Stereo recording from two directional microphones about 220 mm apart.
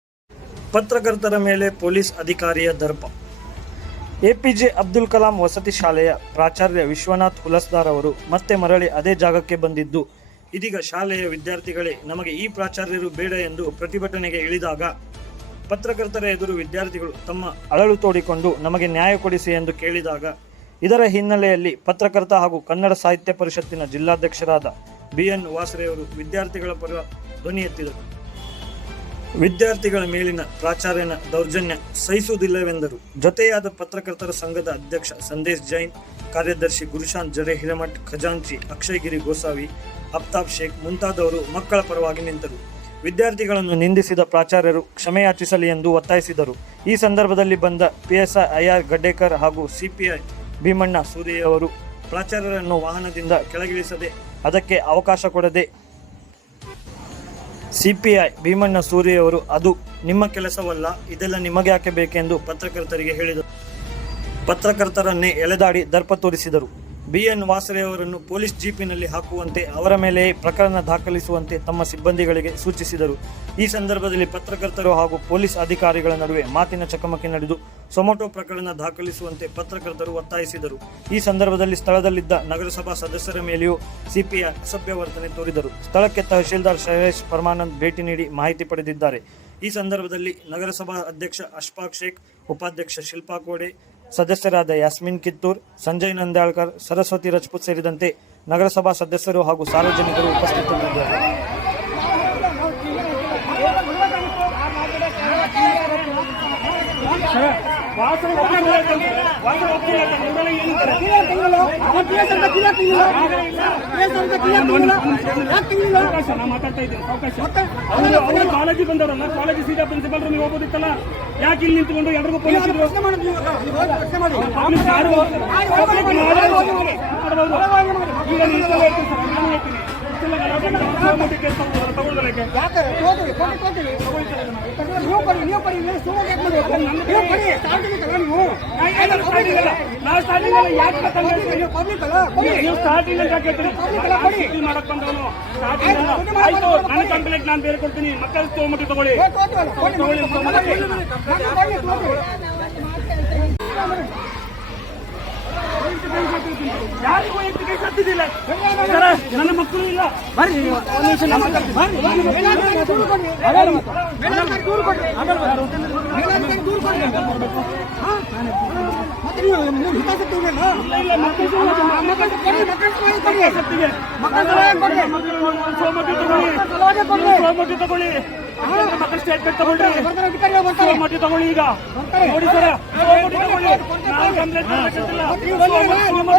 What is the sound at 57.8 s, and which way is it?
A man's voice, 30° right (ahead or behind).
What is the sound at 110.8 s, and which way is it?
Speech, 35° left (ahead or behind).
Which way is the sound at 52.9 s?
30° right (ahead or behind).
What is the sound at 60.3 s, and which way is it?
A man's voice, centre (ahead or behind).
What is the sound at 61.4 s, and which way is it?
A man's voice, 30° right (ahead or behind).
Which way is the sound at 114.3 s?
25° left (ahead or behind).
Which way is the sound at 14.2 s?
30° right (ahead or behind).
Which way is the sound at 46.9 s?
35° right (ahead or behind).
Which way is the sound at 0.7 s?
Centre (ahead or behind).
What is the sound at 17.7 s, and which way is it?
Speech, 30° right (ahead or behind).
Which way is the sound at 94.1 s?
30° right (ahead or behind).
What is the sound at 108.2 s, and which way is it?
Speech, 20° left (ahead or behind).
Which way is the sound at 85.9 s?
30° right (ahead or behind).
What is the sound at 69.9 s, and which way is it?
A man's voice, 30° right (ahead or behind).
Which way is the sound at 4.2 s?
35° right (ahead or behind).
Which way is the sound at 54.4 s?
35° right (ahead or behind).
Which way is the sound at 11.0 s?
30° right (ahead or behind).